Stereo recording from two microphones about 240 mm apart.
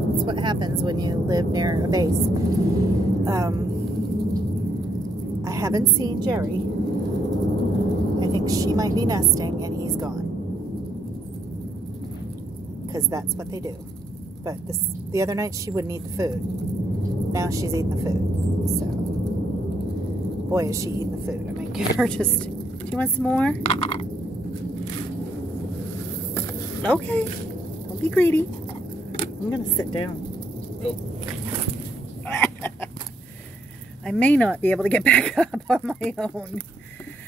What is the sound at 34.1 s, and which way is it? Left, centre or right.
Speech, centre.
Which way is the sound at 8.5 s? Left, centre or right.
Centre.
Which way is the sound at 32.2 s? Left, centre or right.
Centre.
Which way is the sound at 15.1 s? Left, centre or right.
Centre.